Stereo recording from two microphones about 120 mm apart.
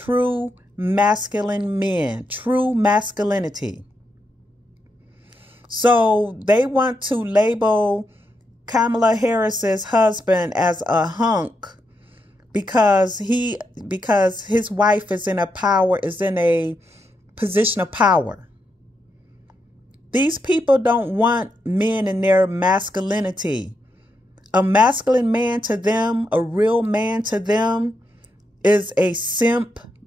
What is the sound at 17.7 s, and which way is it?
Speech, 15° right (ahead or behind).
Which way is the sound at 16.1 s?
15° right (ahead or behind).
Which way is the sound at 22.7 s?
40° right (ahead or behind).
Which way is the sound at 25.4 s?
40° right (ahead or behind).